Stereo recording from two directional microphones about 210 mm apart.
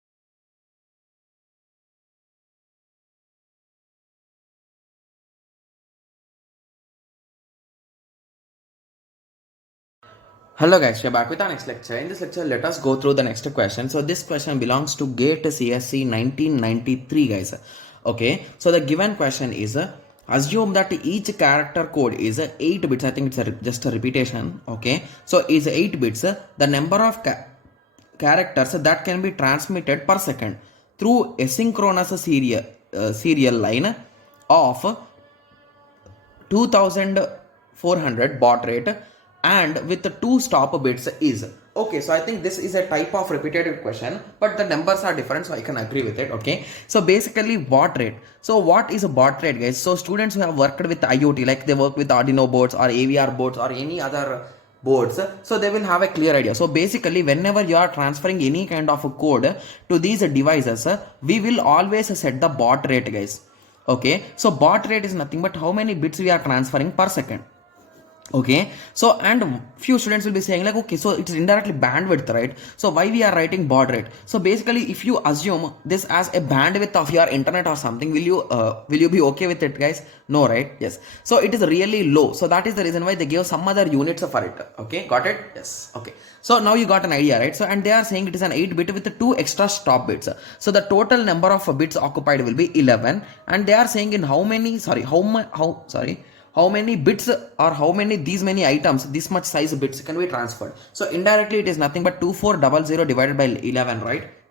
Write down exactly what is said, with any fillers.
Hello guys, we are back with our next lecture. In this lecture, let us go through the next question. So this question belongs to GATE C S C nineteen ninety-three guys. Okay, so the given question is uh, assume that each character code is uh, eight bits. I think it's a, just a repetition. Okay, so is eight bits uh, the number of ca characters that can be transmitted per second through asynchronous serial uh, serial line of two thousand four hundred baud rate and with two stop bits is. Okay, so I think this is a type of repetitive question, but the numbers are different, so I can agree with it. Okay, so basically baud rate. So what is a baud rate guys? So students who have worked with IoT, like they work with Arduino boards or A V R boards or any other boards, so they will have a clear idea. So basically whenever you are transferring any kind of a code to these devices, we will always set the baud rate guys. Okay, so baud rate is nothing but how many bits we are transferring per second. Okay, so and few students will be saying like, okay, so it's indirectly bandwidth, right? So why we are writing baud rate? So basically if you assume this as a bandwidth of your internet or something, will you uh, will you be okay with it guys? No, right? Yes, so it is really low, so that is the reason why they give some other units for it. Okay, got it? Yes. Okay, so now you got an idea, right? So and they are saying it is an eight bit with two extra stop bits, so the total number of bits occupied will be eleven, and they are saying in how many sorry how how sorry how many bits or how many these many items, this much size bits can be transferred. So indirectly it is nothing but two four zero zero divided by eleven, right?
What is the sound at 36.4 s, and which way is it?
Speech, 40° left (ahead or behind).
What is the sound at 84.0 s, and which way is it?
Speech, 20° left (ahead or behind).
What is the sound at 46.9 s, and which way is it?
Speech, 45° left (ahead or behind).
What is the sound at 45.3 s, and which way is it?
Speech, 15° left (ahead or behind).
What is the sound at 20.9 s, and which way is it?
A man's voice, 40° left (ahead or behind).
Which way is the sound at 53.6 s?
20° left (ahead or behind).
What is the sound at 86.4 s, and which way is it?
Speech, 30° left (ahead or behind).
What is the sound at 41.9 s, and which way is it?
Speech, 15° left (ahead or behind).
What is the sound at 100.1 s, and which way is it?
Speech, 15° left (ahead or behind).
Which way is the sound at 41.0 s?
15° left (ahead or behind).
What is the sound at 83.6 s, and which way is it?
Speech, 40° left (ahead or behind).